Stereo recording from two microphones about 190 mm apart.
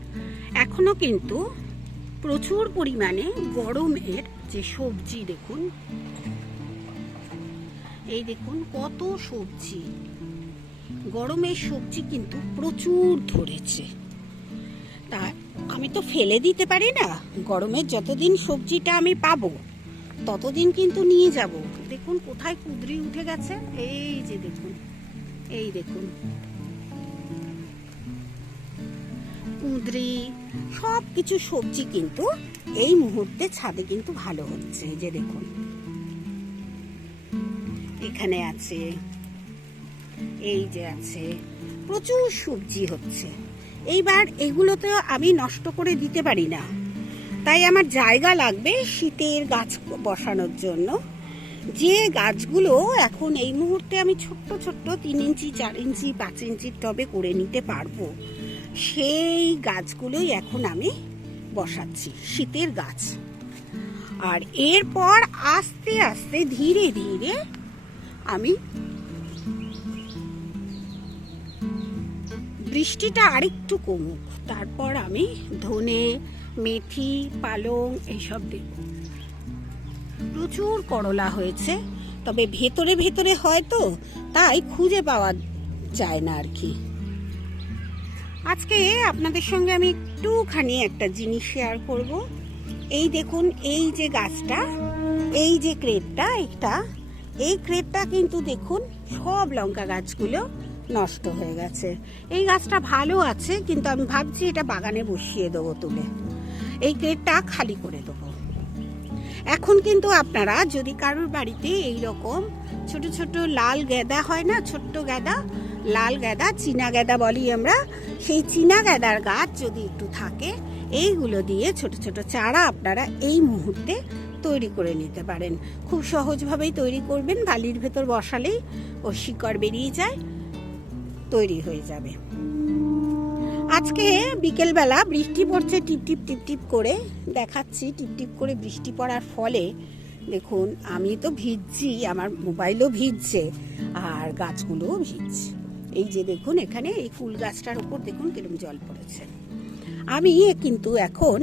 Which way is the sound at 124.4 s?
5° right (ahead or behind).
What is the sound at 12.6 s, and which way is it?
Speech, 25° left (ahead or behind).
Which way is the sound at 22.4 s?
5° right (ahead or behind).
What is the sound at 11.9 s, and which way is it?
Speech, 10° left (ahead or behind).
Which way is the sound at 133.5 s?
5° right (ahead or behind).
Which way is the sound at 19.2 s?
10° left (ahead or behind).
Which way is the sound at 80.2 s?
Centre (ahead or behind).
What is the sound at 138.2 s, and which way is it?
A woman's voice, 5° right (ahead or behind).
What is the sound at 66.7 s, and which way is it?
Speech, 30° left (ahead or behind).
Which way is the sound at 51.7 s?
Centre (ahead or behind).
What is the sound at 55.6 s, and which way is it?
Speech, 25° left (ahead or behind).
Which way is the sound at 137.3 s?
30° left (ahead or behind).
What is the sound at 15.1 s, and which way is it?
Speech, 25° left (ahead or behind).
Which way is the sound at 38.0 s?
5° left (ahead or behind).